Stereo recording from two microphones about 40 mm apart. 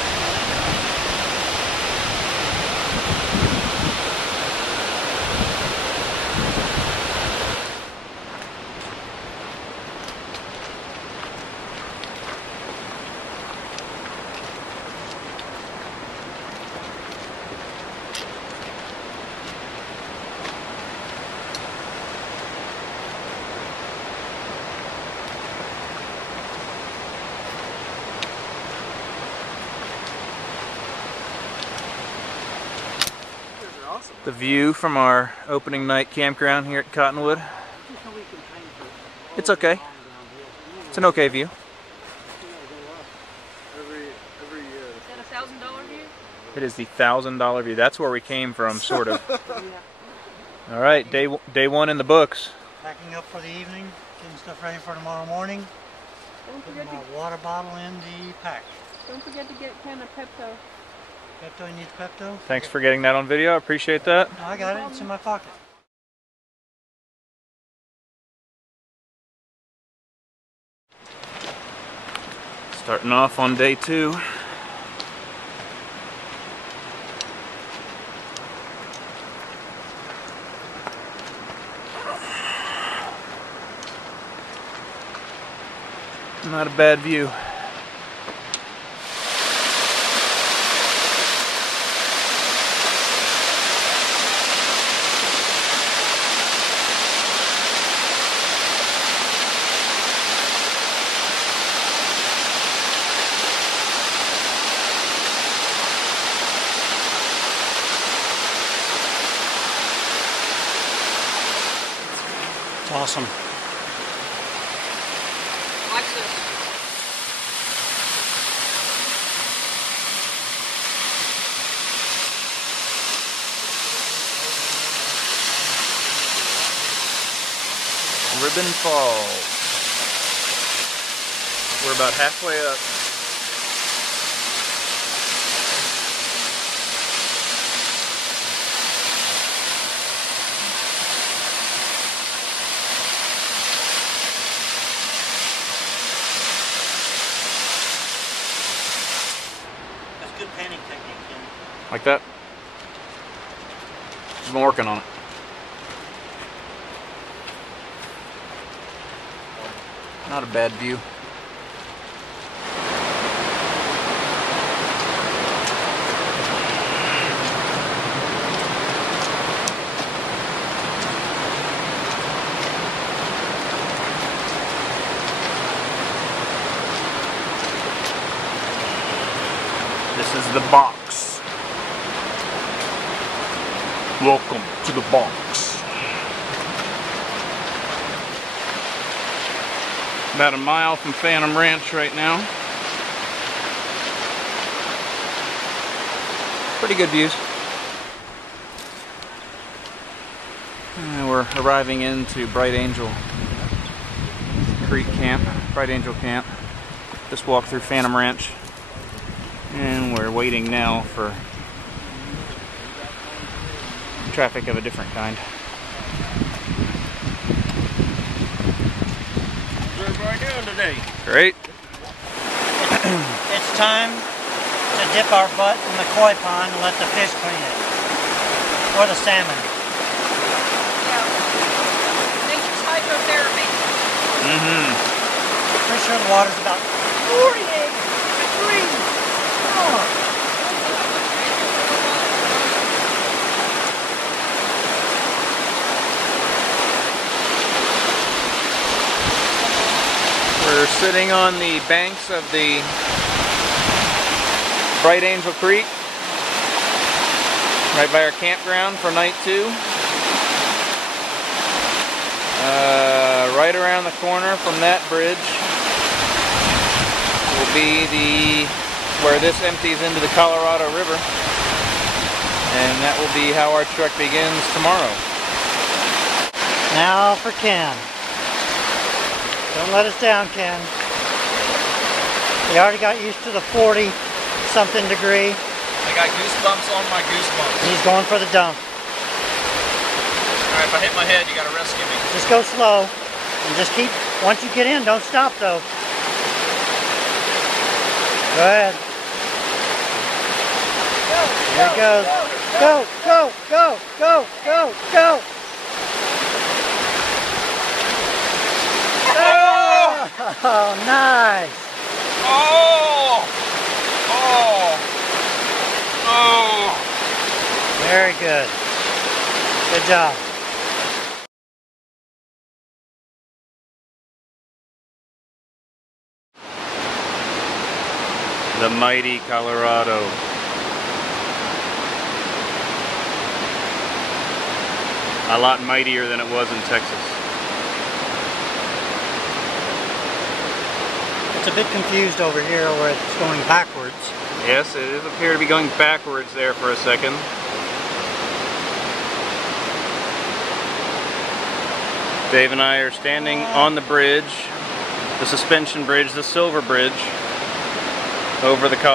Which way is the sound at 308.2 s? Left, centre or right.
Left.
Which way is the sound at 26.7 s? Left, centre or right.
Left.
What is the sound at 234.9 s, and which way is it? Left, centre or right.
Stream, left.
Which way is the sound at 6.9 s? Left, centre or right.
Right.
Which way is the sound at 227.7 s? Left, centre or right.
Left.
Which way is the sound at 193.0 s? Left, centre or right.
Centre.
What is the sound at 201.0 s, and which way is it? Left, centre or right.
Speech, left.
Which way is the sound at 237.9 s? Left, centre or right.
Left.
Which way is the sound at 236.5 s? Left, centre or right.
Left.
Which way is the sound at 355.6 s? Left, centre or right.
Centre.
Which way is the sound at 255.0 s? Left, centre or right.
Left.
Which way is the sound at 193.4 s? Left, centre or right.
Centre.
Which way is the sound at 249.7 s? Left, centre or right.
Centre.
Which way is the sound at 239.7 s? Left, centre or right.
Left.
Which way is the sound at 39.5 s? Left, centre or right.
Centre.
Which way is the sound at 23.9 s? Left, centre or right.
Left.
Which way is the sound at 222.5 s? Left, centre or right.
Left.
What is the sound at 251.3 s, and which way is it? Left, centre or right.
Speech, centre.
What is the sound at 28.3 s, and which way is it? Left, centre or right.
Pink noise, left.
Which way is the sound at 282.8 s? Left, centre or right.
Centre.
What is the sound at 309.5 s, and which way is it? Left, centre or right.
Boat, centre.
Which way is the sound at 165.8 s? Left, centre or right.
Right.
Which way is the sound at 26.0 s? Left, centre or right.
Left.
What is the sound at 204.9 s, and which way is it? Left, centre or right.
Speech, centre.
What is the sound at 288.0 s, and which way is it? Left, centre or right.
Speech, left.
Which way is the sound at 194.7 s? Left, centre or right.
Centre.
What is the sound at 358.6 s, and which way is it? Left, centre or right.
Speech, left.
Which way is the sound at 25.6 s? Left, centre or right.
Left.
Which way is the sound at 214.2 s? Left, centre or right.
Left.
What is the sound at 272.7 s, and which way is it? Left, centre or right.
Speech, centre.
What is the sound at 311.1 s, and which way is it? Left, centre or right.
Speech, centre.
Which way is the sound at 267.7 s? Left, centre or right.
Centre.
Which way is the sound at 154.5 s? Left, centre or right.
Centre.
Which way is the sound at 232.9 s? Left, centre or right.
Left.